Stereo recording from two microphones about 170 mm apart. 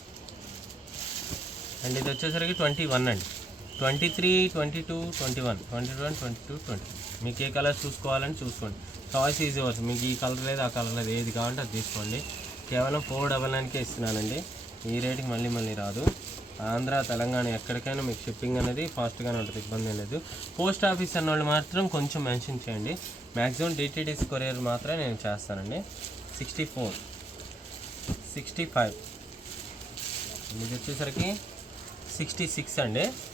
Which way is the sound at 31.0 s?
10° left (ahead or behind).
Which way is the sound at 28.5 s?
10° left (ahead or behind).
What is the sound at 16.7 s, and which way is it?
Speech, 10° left (ahead or behind).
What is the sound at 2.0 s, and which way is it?
Speech, 10° left (ahead or behind).